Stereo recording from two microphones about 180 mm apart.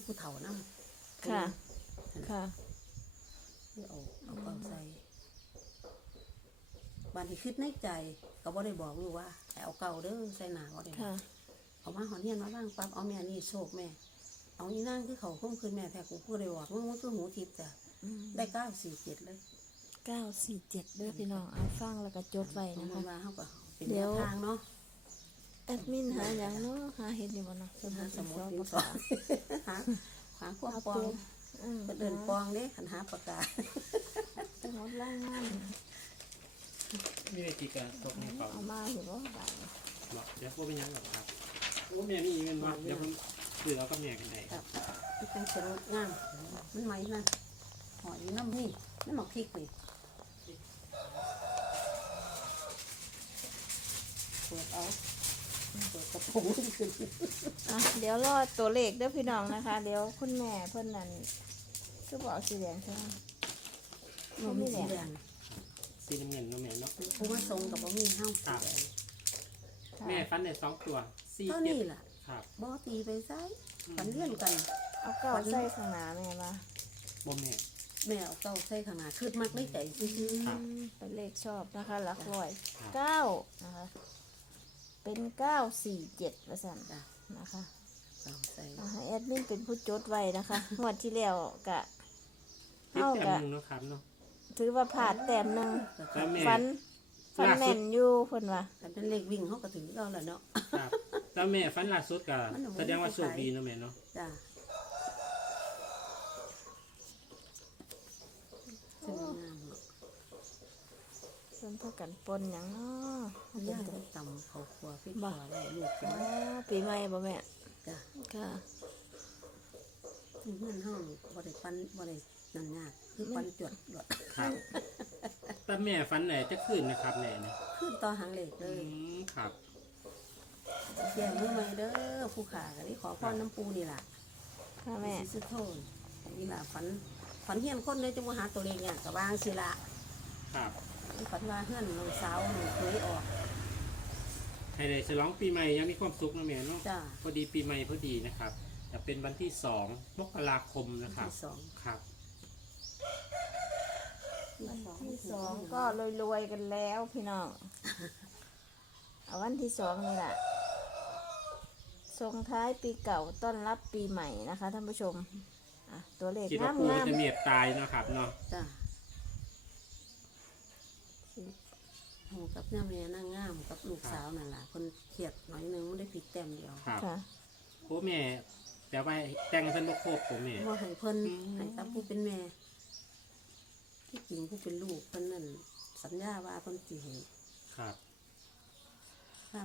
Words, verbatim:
ผู้เฒ่านะค่ะค่ะเอาเอาเอาใส่บานที่คิดในใจก็บ่ได้บอกลูกว่าเอาเก่าเด้อใส่หนาก็ได้เอามาหอนเฮียนมาบ้างปั๊บเอาแม่นี่โชคแม่เอาอีนั่งคือเขาพุ่งขึ้นแม่แท้กูพูดเลยว่ามึงมันคือหูทิพย์จ้ะได้เก้าสี่เจ็ดเลยเก้าสี่เจ็ดด้วยพี่น้องเอาฟังแล้วก็จดไว้นะคะเดี๋ยวทางเนาะแอดมินหาอย่างเนาะหาเห็นอยู่บ่เนาะหาสมุดดินสอหาหาพวกปองก็เดินปองเด้ขันหาปากกาสมุดไล่ง่ายมีอะไรติดกันตกในกล่องเอามาหรือว่าบ่ายเดี๋ยวพวกเป็นยังหรอครับพวกแม่นี่เงินมาเดี๋ยวมันคือเราก็แม่กันไหนครับที่เป็นสมุดงามมันไหมนะหอยน้ำนี่น้ำหมักพริกเลยเปิดเอาเปิดกระปุกขึ้นอ่ะเดี๋ยวรอตัวเลขด้วยพี่น้องนะคะเดี๋ยวคุณแม่เพื่อนนั่นก็บอกสีแดงใช่ไหมไม่สีแดงสีน้ำเงินน้ำแม่เนาะผู้มาทรงกับบะหมี่ห้าวสีแดงแม่ฟันได้สองตัวสี่เจ็ดล่ะครับบอตีไปซ้ายฟันเลื่อนกันเอาเก้าใส่ข้างหน้าแม่มาบ่แม่แม่เอาเก้าใส่ข้างหน้าคืดมักไม่ใจซื้อเป็นเลขชอบนะคะหลักร้อยเก้านะคะเป็นเก้าสี่เจ็ดเปอร์เซ็นต์นะคะแอดมินเป็นผู้จดไว้นะคะงวดที่แล้วกะเท่ากับถือว่าผ่านแต้มหนึ่งฟันฟันแม่นอยู่คนว่าเป็นเลขวิ่งเขาก็ถึงเราแหละเนาะแล้วแม่ฟันล่าสุดกะแสดงว่าโชคดีเนาะแม่เนาะจ้าเพิ่นพากันปนอย่างเนาะย่าจะตำเขาครัวพี่บ่อะไรลูกอ๋อปีใหม่บ่แม่จ้ะค่ะเงินห้องบ่ได้ปันบ่ได้นั่นยากคือปันจดหรอกครับแต่แม่ฟันไหนจะขึ้นนะครับแม่เนี่ยขึ้นต่อหางเหล็กเลยครับแย่มือใหม่เด้อผู้ขาก็ได้ขอพรน้ำปูนี่ล่ะค่ะแม่ซื้อโทนนี่ล่ะฝันฝันเฮียนคนเลยจะมาหาตัวเลขเนี่ยกับวางสิละครับฝันว่าเฮือนน้องสาวหนูเคยออกให้ได้ฉลองปีใหม่ยังมีความสุขนะแม่เนาะพอดีปีใหม่พอดีนะครับจะเป็นวันที่สองมกราคมนะครับสองครับวันที่สองก็รวยๆกันแล้วพี่น้องเอาวันที่สองนี่แหละส่งท้ายปีเก่าต้อนรับปีใหม่นะคะท่านผู้ชมตัวเลขงามงามจะเมียบตายนะครับเนาะหูกับน้าแม่นั่งงามกับลูกสาวนั่นแหละคนเขียดหน่อยนึงไม่ได้ผิดแต้มเดียวครับโอ้แม่แต่ว่าแต่งเป็นลูกโคบผมแม่ว่าให้เพิ่นให้ตาผู้เป็นแม่ที่จริงผู้เป็นลูกเพิ่นนั่นสัญญาว่าเพิ่นสิให้ครับ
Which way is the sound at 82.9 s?
25° left (ahead or behind).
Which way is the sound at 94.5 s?
15° left (ahead or behind).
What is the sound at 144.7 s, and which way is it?
Speech, 55° left (ahead or behind).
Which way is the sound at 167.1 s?
55° left (ahead or behind).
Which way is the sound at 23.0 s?
5° left (ahead or behind).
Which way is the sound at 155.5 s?
15° left (ahead or behind).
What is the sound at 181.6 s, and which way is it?
Speech, 5° left (ahead or behind).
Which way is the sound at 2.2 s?
25° left (ahead or behind).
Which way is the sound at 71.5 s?
5° left (ahead or behind).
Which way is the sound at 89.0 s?
20° left (ahead or behind).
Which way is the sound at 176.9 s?
55° left (ahead or behind).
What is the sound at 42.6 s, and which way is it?
Speech, 55° left (ahead or behind).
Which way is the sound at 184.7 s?
10° left (ahead or behind).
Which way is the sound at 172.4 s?
5° left (ahead or behind).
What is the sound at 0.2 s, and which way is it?
Speech, 5° left (ahead or behind).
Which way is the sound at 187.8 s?
55° left (ahead or behind).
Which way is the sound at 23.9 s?
15° left (ahead or behind).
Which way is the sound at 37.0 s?
45° left (ahead or behind).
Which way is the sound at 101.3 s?
50° left (ahead or behind).